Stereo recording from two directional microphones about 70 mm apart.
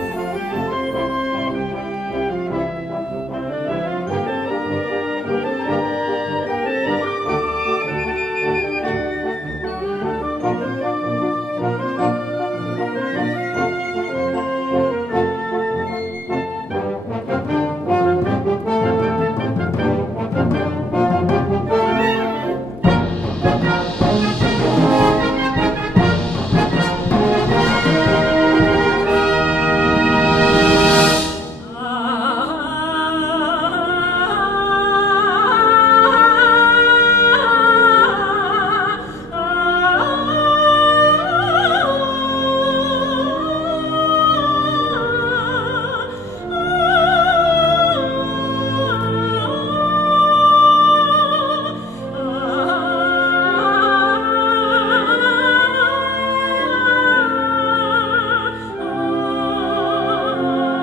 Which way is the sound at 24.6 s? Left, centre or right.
Centre.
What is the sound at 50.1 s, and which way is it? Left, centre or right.
Music, centre.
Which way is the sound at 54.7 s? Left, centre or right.
Left.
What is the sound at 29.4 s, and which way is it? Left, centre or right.
Music, centre.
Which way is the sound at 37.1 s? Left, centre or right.
Left.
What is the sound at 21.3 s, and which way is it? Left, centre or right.
Music, centre.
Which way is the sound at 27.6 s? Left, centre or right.
Centre.